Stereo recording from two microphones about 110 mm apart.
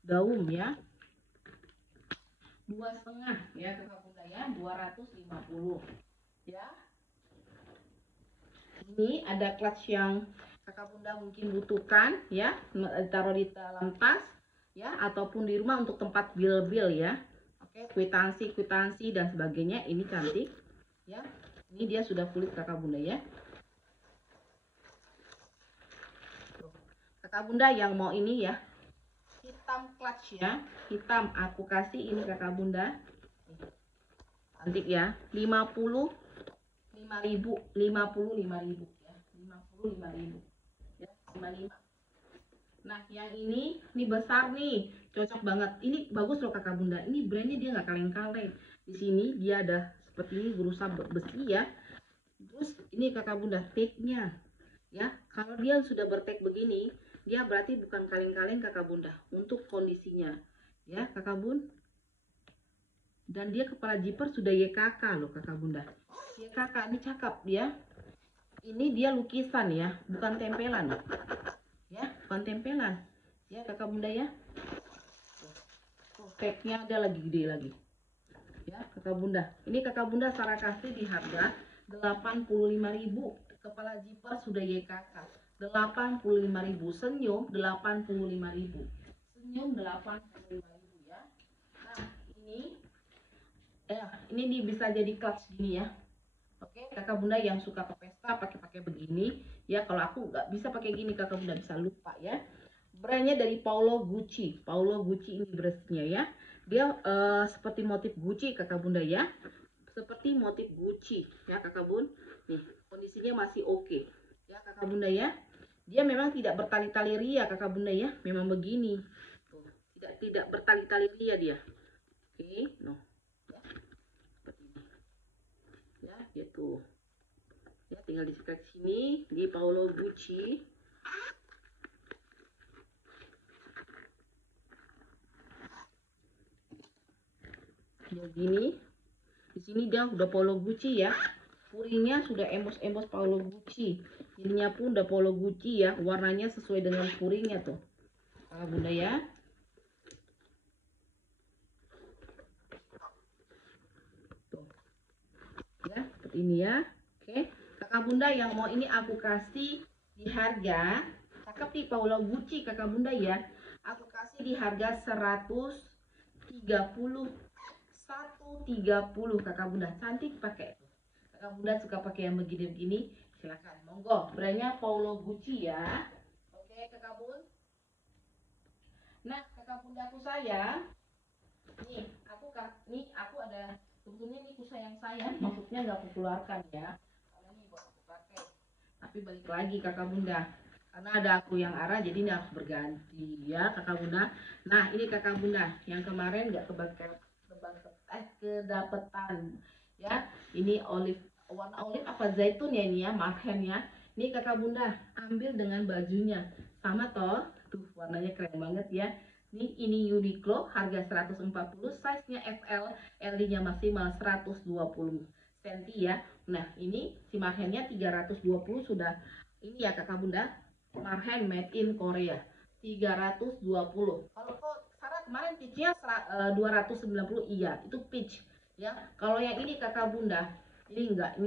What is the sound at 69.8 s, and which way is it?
A woman's voice, 20° left (ahead or behind).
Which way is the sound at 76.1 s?
20° left (ahead or behind).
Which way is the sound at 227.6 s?
20° left (ahead or behind).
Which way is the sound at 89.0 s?
20° left (ahead or behind).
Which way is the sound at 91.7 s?
20° left (ahead or behind).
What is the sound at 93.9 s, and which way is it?
A woman's voice, 20° left (ahead or behind).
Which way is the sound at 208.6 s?
20° left (ahead or behind).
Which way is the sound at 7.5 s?
20° left (ahead or behind).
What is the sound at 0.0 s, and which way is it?
A woman's voice, 20° left (ahead or behind).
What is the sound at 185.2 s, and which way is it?
Speech, 20° left (ahead or behind).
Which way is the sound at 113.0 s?
20° left (ahead or behind).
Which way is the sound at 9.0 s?
20° left (ahead or behind).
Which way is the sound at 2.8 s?
20° left (ahead or behind).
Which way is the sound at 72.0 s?
20° left (ahead or behind).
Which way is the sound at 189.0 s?
25° left (ahead or behind).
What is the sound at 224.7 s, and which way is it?
A woman's voice, 20° left (ahead or behind).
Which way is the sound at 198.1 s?
20° left (ahead or behind).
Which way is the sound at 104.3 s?
20° left (ahead or behind).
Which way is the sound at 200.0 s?
20° left (ahead or behind).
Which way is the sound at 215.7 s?
20° left (ahead or behind).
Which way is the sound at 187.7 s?
20° left (ahead or behind).